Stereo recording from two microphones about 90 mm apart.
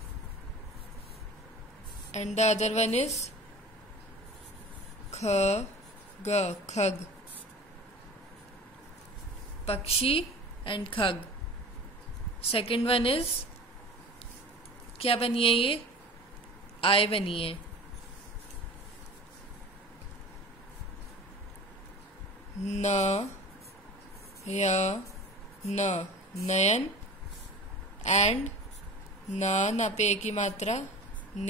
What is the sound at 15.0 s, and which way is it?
A woman's voice, 90° left.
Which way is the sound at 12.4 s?
90° left.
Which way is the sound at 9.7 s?
90° left.